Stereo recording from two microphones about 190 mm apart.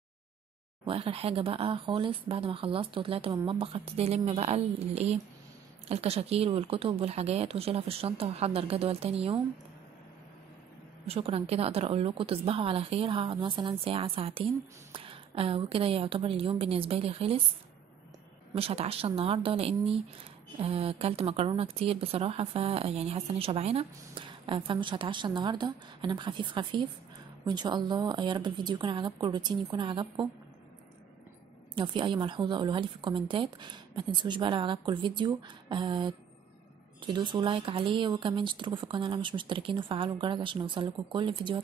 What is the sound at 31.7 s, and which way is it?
Speech, 25° right (ahead or behind).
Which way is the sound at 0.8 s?
30° right (ahead or behind).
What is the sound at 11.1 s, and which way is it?
A woman's voice, 30° right (ahead or behind).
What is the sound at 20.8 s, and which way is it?
Speech, 30° right (ahead or behind).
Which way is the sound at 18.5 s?
30° right (ahead or behind).